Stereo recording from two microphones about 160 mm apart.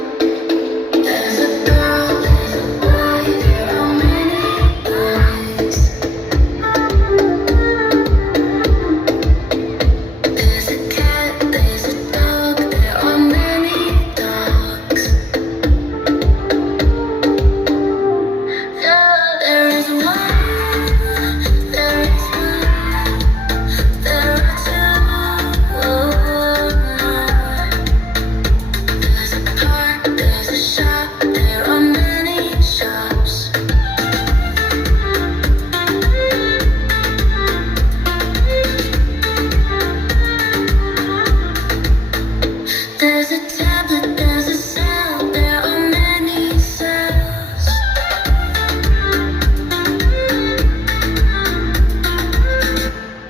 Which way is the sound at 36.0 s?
85° right.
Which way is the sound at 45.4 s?
70° right (ahead or behind).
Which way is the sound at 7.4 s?
70° right (ahead or behind).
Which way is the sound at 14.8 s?
75° right (ahead or behind).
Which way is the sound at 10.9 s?
70° right (ahead or behind).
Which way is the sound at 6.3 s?
45° right (ahead or behind).